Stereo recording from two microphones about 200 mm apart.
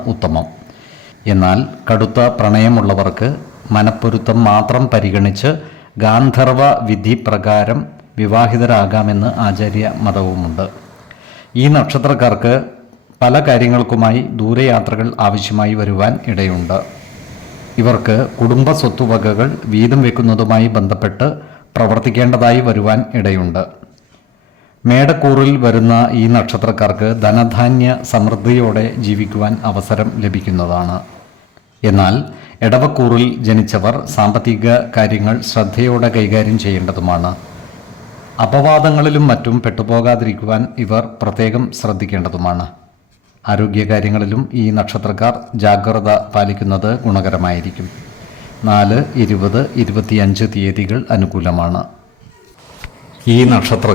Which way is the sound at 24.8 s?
50° left (ahead or behind).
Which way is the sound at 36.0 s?
55° left (ahead or behind).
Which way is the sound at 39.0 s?
55° left (ahead or behind).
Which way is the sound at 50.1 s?
55° left (ahead or behind).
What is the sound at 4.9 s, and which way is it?
A man's voice, 50° left (ahead or behind).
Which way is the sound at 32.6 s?
55° left (ahead or behind).